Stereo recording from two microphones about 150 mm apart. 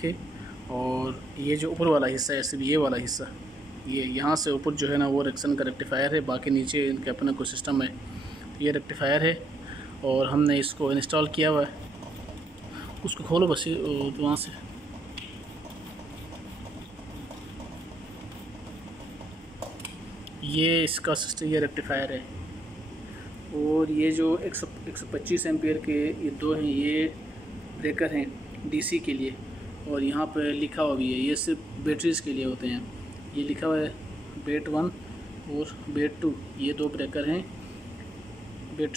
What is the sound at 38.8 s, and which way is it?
Speech, 5° right (ahead or behind).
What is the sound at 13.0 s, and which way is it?
Speech, 30° right (ahead or behind).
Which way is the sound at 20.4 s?
35° right (ahead or behind).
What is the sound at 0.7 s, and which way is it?
Speech, 25° right (ahead or behind).